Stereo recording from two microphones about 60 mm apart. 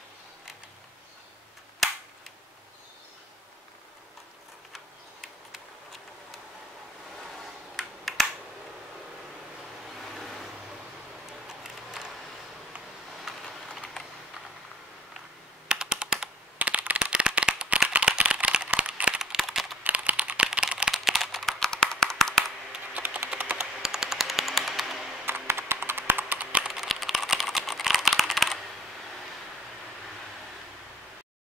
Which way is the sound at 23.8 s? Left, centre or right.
Centre.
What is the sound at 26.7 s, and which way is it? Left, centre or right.
Computer keyboard, centre.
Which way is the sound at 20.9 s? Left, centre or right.
Centre.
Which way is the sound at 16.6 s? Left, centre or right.
Right.